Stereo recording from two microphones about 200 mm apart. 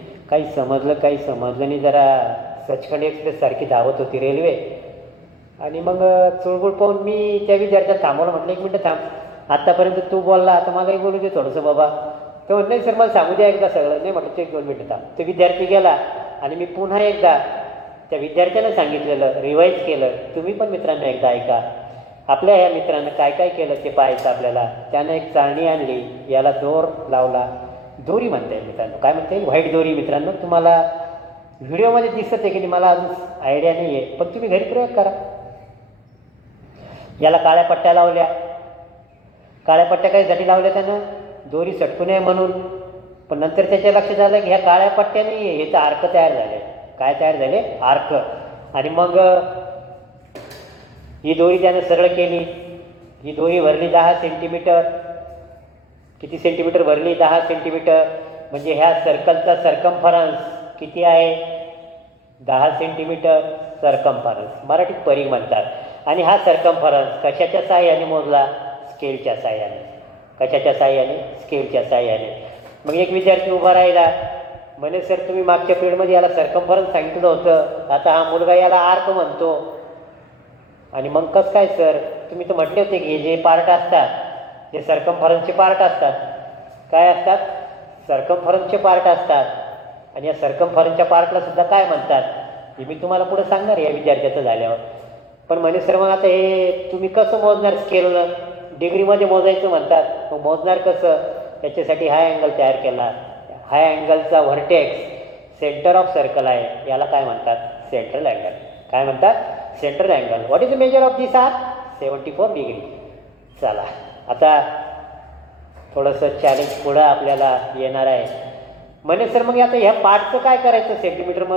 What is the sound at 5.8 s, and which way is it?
A man's voice, 30° right (ahead or behind).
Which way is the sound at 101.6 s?
30° right (ahead or behind).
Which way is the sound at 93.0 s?
30° right (ahead or behind).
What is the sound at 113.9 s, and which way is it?
A man's voice, 35° right (ahead or behind).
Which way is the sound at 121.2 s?
35° right (ahead or behind).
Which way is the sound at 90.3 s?
30° right (ahead or behind).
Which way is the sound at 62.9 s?
35° right (ahead or behind).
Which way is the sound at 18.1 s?
35° right (ahead or behind).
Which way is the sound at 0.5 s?
30° right (ahead or behind).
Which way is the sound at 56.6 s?
30° right (ahead or behind).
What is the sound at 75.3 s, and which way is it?
A man's voice, 30° right (ahead or behind).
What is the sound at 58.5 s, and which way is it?
A man's voice, 30° right (ahead or behind).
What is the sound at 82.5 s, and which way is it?
A man's voice, 30° right (ahead or behind).